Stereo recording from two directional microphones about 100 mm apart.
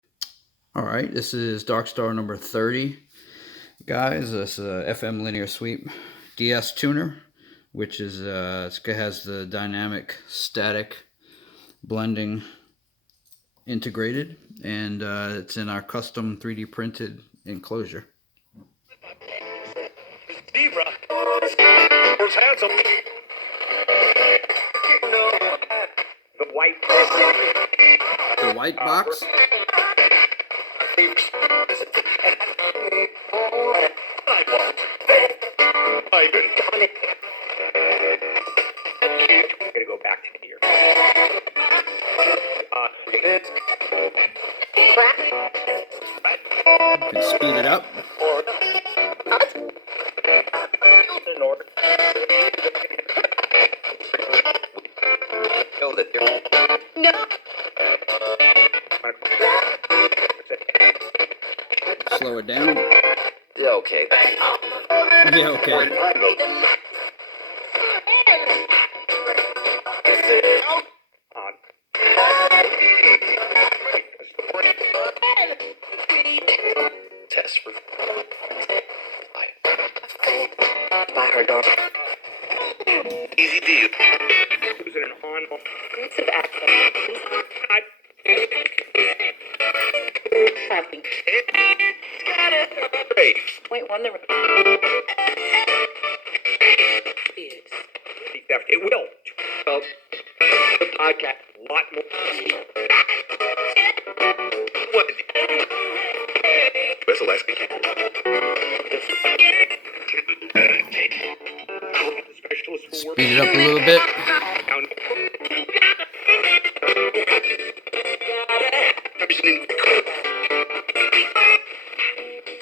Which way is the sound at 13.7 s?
25° left (ahead or behind).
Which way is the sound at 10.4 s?
55° left (ahead or behind).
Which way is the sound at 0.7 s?
30° left (ahead or behind).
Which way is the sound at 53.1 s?
35° left (ahead or behind).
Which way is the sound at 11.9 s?
45° left (ahead or behind).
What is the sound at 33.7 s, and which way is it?
Radio, 40° left (ahead or behind).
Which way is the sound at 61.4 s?
35° left (ahead or behind).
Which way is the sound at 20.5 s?
35° left (ahead or behind).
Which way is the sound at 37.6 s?
35° left (ahead or behind).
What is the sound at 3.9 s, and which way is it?
Speech, 15° left (ahead or behind).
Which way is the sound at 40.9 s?
45° left (ahead or behind).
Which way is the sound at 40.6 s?
40° left (ahead or behind).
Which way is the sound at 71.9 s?
35° left (ahead or behind).